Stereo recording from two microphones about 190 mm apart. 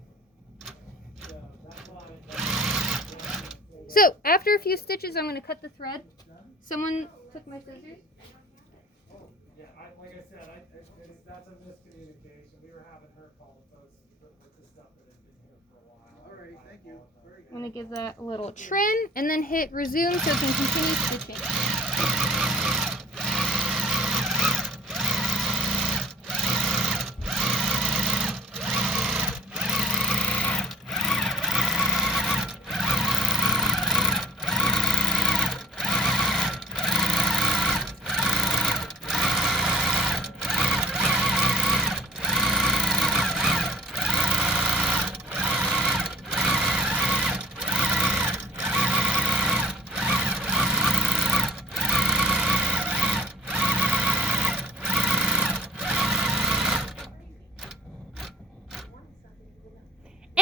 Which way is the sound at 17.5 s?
20° left (ahead or behind).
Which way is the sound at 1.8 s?
Centre (ahead or behind).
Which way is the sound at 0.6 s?
Centre (ahead or behind).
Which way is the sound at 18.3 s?
40° left (ahead or behind).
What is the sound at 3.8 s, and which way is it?
Speech, 50° left (ahead or behind).